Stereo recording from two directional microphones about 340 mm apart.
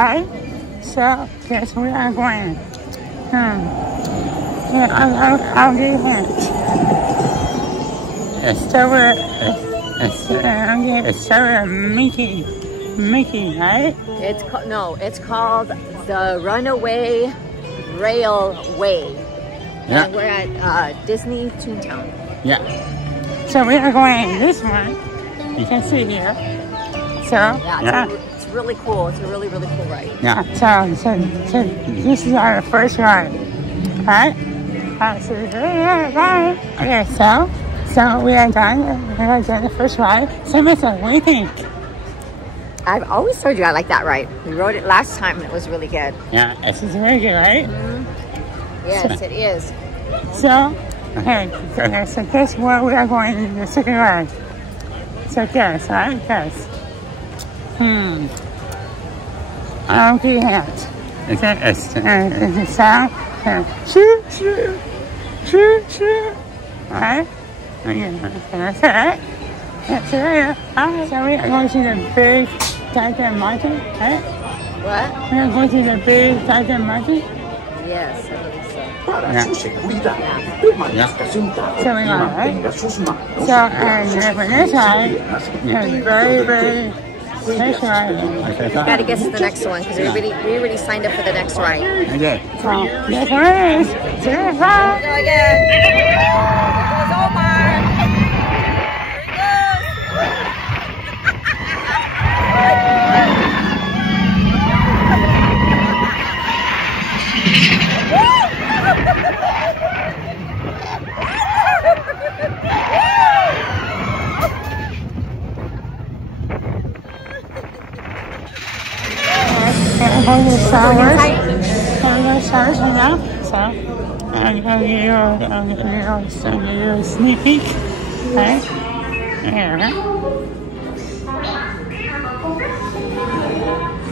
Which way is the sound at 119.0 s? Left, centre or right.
Centre.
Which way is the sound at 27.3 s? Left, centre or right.
Centre.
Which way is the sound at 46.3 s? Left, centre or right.
Centre.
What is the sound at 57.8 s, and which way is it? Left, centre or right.
A woman's voice, centre.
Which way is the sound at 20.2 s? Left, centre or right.
Left.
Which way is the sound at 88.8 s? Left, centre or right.
Centre.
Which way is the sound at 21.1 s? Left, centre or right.
Centre.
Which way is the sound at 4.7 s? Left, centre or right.
Centre.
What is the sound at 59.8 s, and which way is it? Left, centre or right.
A woman's voice, centre.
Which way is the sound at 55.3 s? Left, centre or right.
Centre.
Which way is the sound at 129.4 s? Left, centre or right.
Right.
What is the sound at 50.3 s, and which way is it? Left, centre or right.
A woman's voice, centre.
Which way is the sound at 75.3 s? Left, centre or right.
Centre.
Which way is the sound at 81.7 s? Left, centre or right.
Centre.